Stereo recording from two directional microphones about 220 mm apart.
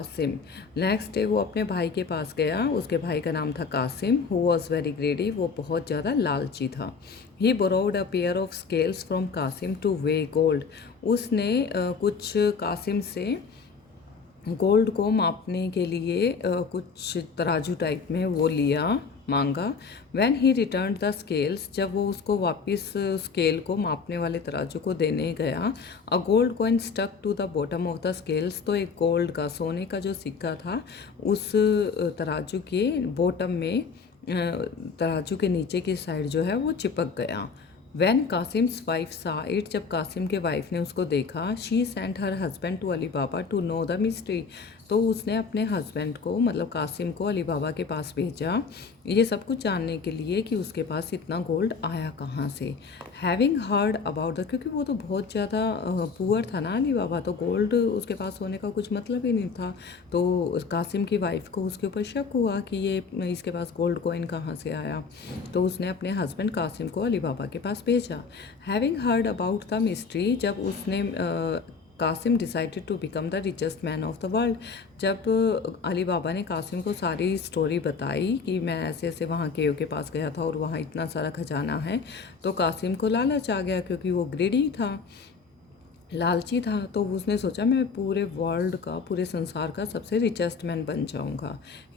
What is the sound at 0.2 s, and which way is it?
Speech, 45° left (ahead or behind).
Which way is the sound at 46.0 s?
50° left (ahead or behind).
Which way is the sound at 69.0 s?
50° left (ahead or behind).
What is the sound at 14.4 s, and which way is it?
Speech, 50° left (ahead or behind).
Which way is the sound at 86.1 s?
50° left (ahead or behind).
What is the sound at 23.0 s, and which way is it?
Speech, 50° left (ahead or behind).